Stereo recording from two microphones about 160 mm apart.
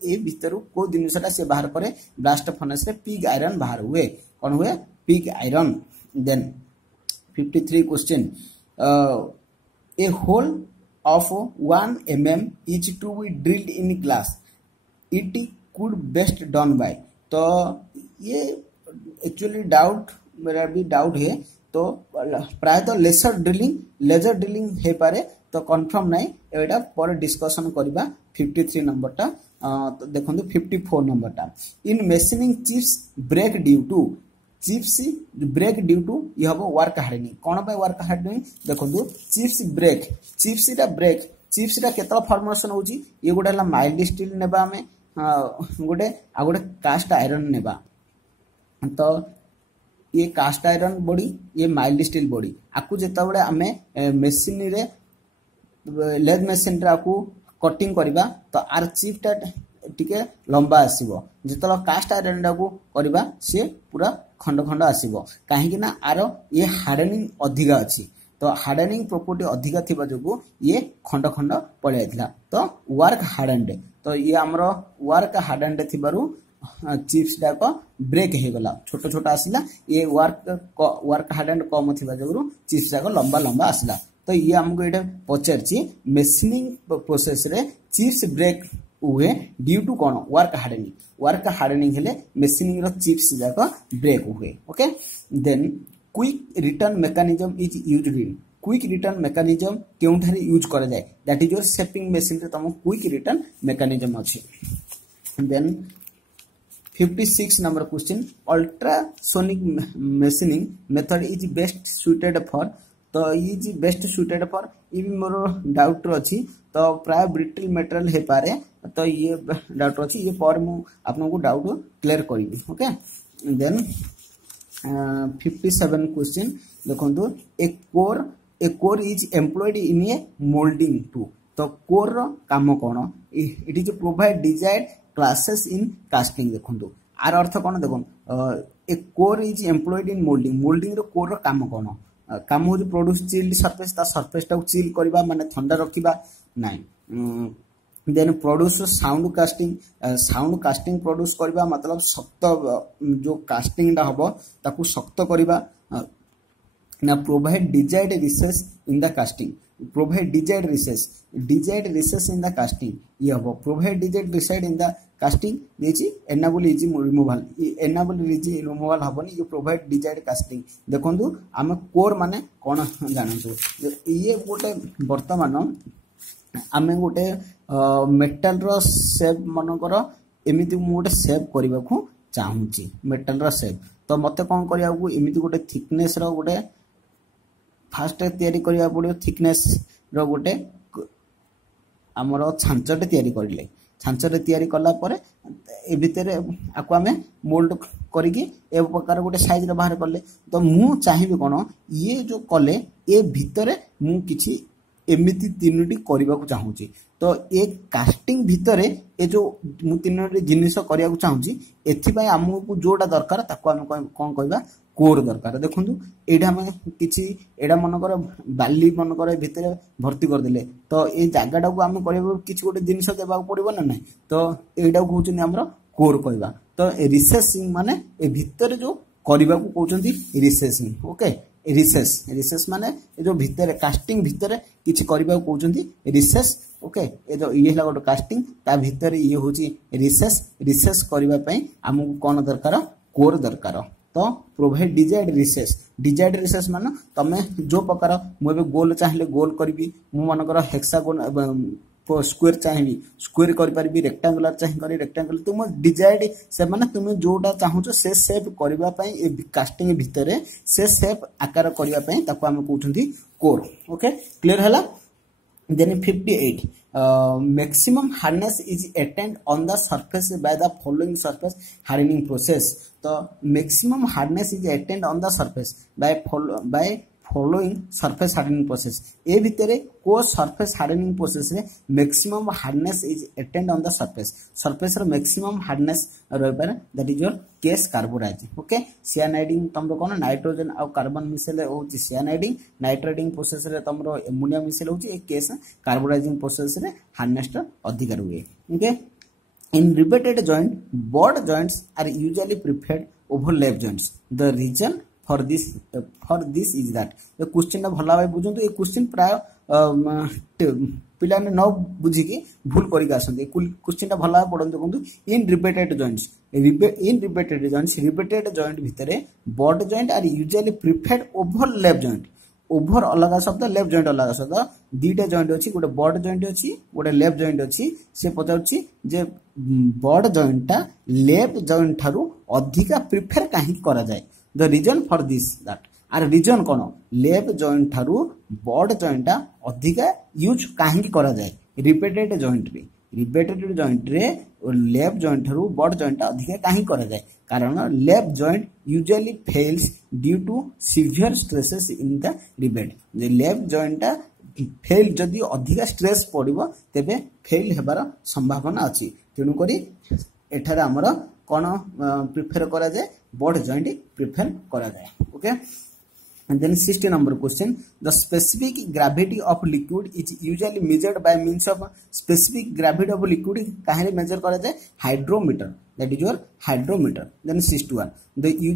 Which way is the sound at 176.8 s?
15° right (ahead or behind).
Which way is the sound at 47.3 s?
20° right (ahead or behind).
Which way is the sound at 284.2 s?
15° right (ahead or behind).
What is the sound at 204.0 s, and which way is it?
Speech, 10° right (ahead or behind).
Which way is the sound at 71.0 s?
15° right (ahead or behind).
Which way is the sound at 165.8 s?
20° right (ahead or behind).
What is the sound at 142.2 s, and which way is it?
Speech, 20° right (ahead or behind).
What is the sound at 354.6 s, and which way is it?
Speech, 5° right (ahead or behind).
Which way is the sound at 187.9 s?
25° right (ahead or behind).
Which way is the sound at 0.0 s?
25° right (ahead or behind).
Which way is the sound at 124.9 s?
20° right (ahead or behind).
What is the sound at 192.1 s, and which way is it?
Speech, 20° right (ahead or behind).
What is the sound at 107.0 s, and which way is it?
Speech, 20° right (ahead or behind).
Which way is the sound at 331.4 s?
20° right (ahead or behind).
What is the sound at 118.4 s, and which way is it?
Speech, 15° right (ahead or behind).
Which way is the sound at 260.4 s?
15° right (ahead or behind).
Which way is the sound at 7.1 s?
25° right (ahead or behind).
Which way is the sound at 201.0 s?
25° right (ahead or behind).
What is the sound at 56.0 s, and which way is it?
Speech, 25° right (ahead or behind).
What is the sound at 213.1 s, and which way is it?
Speech, 20° right (ahead or behind).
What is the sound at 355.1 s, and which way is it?
Speech, 10° right (ahead or behind).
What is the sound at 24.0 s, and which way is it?
Speech, 20° right (ahead or behind).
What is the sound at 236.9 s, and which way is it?
Speech, 20° right (ahead or behind).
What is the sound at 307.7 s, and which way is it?
Speech, 15° right (ahead or behind).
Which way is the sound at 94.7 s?
20° right (ahead or behind).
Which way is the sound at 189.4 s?
25° right (ahead or behind).